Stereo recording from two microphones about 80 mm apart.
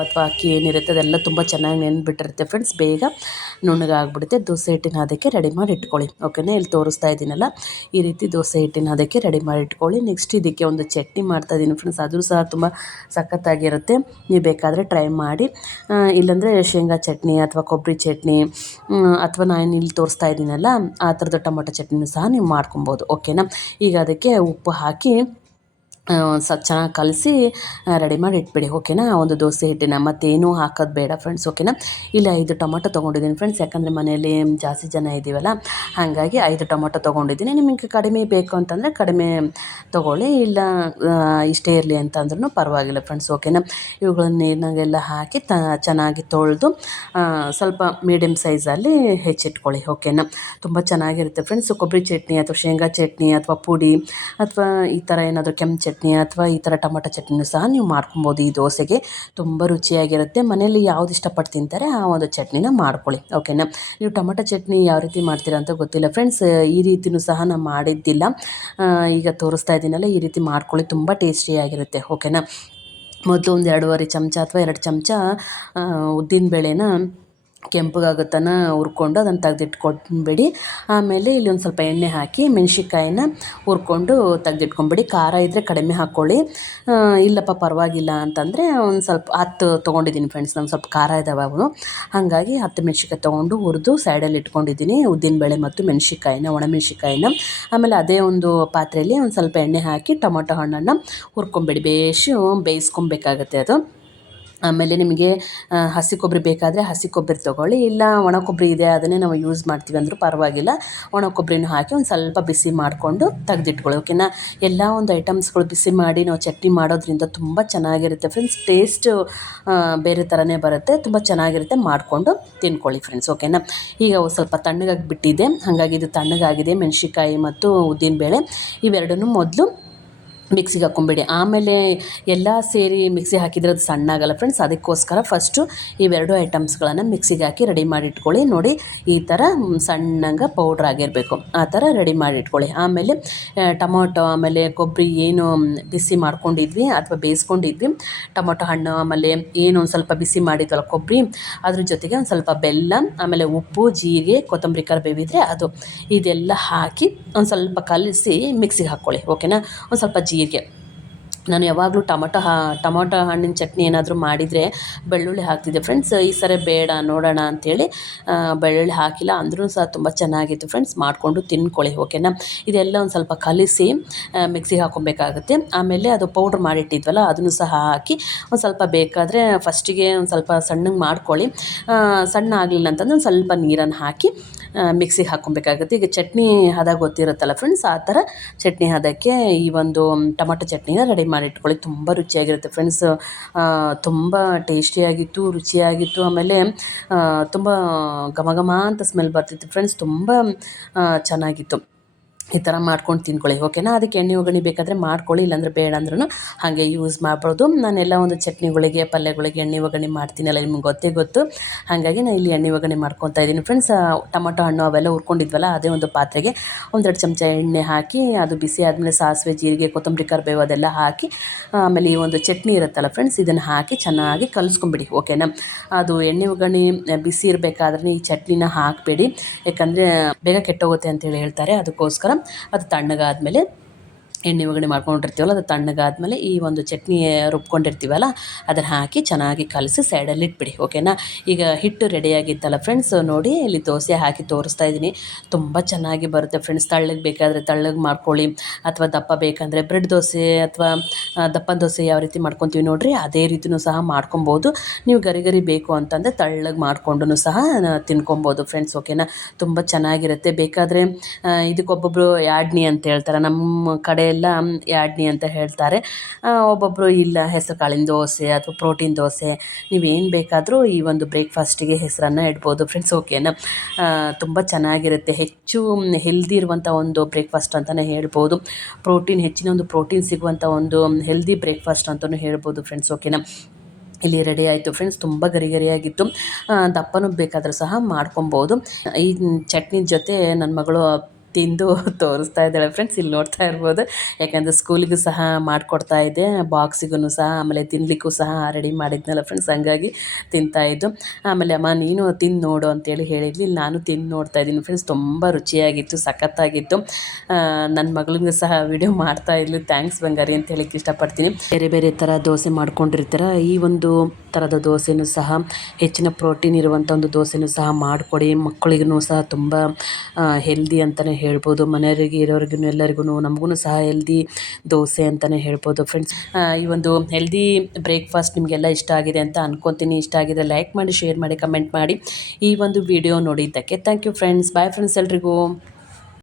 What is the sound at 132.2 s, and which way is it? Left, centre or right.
Speech, left.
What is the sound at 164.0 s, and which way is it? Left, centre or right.
A woman's voice, left.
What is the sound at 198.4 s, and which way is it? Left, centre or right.
A woman's voice, left.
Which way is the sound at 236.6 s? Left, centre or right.
Left.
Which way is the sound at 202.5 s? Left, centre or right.
Left.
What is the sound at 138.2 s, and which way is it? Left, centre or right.
A woman's voice, left.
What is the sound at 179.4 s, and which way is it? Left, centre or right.
A woman's voice, left.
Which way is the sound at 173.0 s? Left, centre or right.
Left.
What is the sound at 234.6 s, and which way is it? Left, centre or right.
Speech, left.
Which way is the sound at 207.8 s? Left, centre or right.
Left.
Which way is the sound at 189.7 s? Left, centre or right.
Left.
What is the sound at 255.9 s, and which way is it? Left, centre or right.
Speech, left.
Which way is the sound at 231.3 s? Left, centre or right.
Left.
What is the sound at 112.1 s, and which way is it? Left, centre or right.
Speech, left.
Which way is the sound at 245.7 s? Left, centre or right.
Left.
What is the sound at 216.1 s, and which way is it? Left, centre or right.
A woman's voice, left.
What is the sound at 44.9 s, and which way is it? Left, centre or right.
A woman's voice, left.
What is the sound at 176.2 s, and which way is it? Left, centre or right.
Speech, left.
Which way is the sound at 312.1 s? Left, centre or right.
Left.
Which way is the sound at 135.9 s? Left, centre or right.
Left.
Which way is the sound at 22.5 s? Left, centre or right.
Left.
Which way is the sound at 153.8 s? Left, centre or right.
Left.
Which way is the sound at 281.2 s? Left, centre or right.
Left.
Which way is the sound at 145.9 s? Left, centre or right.
Left.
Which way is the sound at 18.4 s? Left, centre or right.
Centre.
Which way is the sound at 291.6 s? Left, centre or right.
Left.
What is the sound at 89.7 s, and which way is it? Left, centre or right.
Speech, left.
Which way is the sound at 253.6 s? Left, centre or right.
Left.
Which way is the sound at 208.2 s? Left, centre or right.
Left.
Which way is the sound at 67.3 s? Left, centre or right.
Left.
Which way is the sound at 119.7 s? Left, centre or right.
Left.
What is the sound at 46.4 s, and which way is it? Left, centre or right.
A woman's voice, left.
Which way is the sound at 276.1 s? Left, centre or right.
Left.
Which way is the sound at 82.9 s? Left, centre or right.
Left.